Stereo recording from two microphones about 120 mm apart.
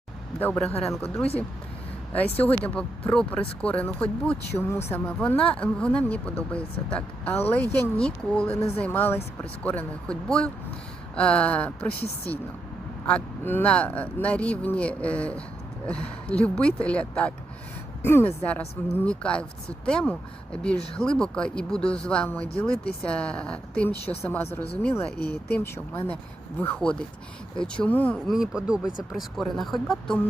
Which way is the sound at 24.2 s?
20° left (ahead or behind).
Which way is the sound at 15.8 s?
10° left (ahead or behind).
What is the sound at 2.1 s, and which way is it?
Speech, 15° left (ahead or behind).